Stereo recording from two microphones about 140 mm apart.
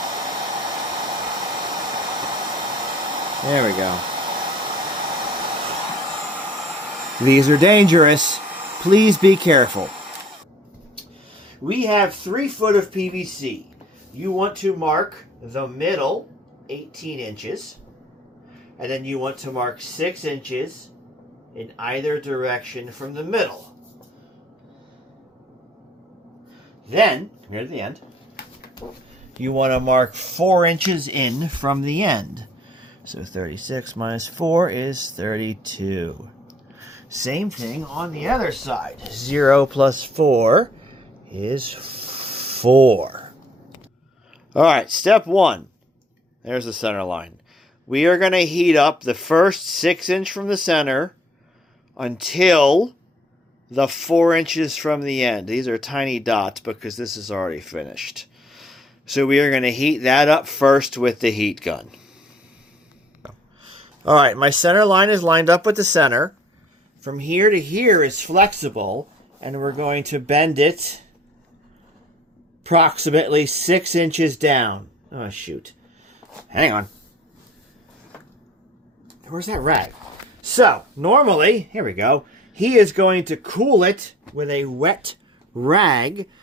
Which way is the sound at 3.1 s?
35° right (ahead or behind).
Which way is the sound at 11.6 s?
40° right (ahead or behind).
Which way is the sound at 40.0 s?
50° right (ahead or behind).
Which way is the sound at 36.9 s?
20° right (ahead or behind).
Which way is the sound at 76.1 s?
50° right (ahead or behind).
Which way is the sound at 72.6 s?
50° right (ahead or behind).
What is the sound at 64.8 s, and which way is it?
Speech, 30° right (ahead or behind).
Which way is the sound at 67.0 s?
60° right (ahead or behind).